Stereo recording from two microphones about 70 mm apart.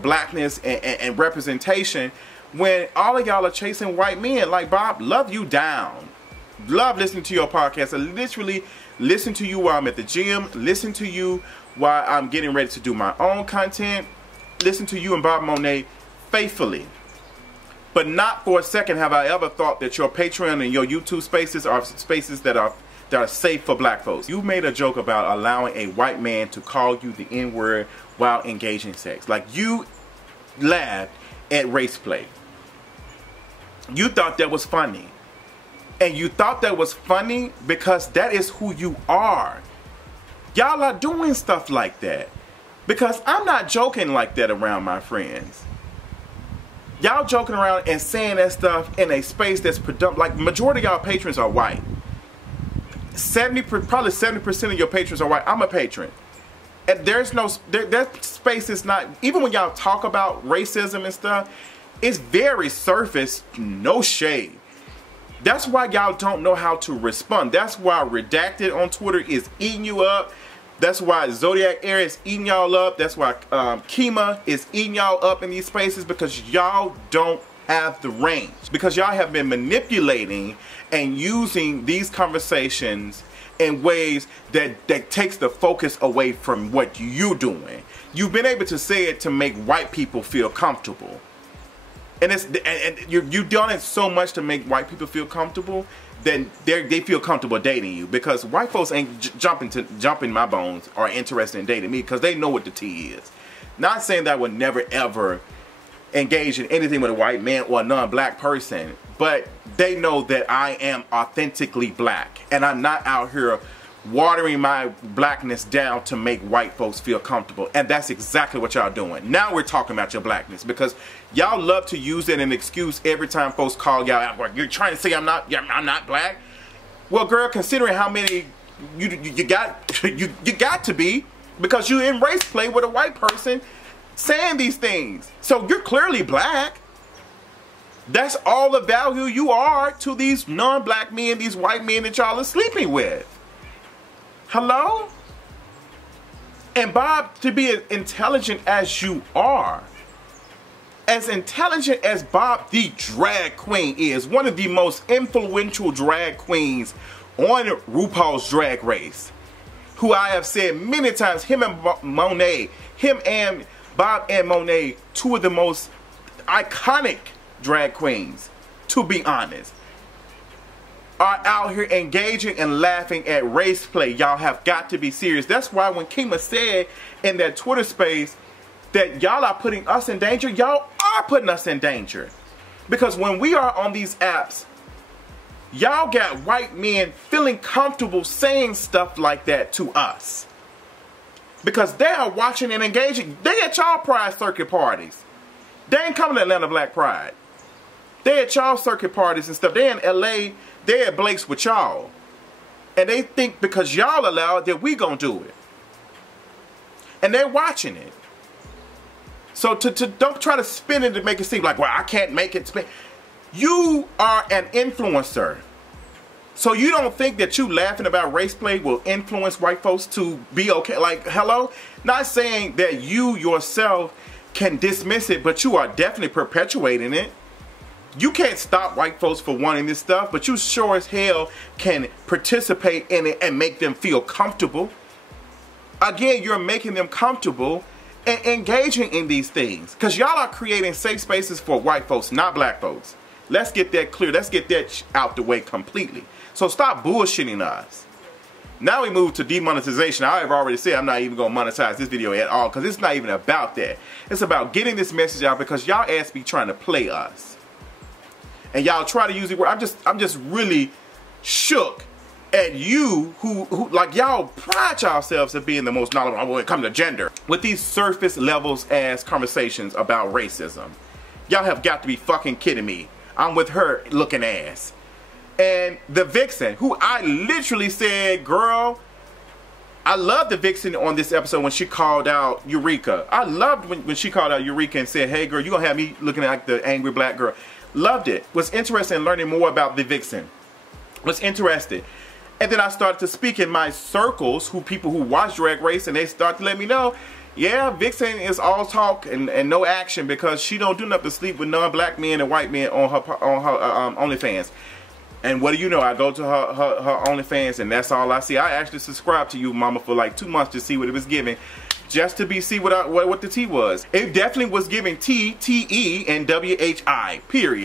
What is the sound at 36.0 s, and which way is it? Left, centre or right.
Speech, centre.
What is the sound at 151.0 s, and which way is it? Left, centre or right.
A man's voice, centre.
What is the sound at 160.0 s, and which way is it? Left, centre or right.
A man's voice, centre.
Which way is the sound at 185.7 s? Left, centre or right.
Centre.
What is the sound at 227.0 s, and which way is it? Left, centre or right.
A man's voice, centre.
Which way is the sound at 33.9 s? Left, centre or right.
Centre.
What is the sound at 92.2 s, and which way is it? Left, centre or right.
A man's voice, centre.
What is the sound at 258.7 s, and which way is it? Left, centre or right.
Speech, centre.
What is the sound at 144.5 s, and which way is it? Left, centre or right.
A man's voice, centre.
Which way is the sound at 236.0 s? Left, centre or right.
Centre.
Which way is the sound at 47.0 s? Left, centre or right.
Centre.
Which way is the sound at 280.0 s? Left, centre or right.
Centre.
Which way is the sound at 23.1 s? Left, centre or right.
Centre.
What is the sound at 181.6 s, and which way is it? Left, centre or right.
A man's voice, centre.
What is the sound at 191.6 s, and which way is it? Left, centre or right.
A man's voice, centre.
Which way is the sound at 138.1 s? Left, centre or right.
Centre.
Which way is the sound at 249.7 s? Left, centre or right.
Centre.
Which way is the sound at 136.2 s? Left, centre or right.
Centre.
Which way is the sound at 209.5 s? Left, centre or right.
Centre.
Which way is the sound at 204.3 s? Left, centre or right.
Centre.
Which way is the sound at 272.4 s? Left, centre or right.
Centre.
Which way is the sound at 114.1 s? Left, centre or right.
Centre.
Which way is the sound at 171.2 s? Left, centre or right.
Centre.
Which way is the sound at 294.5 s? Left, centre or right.
Centre.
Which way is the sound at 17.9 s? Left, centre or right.
Centre.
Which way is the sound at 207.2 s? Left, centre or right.
Centre.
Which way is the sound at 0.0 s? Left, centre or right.
Centre.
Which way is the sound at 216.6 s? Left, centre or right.
Centre.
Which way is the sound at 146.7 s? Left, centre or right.
Centre.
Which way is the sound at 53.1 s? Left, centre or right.
Centre.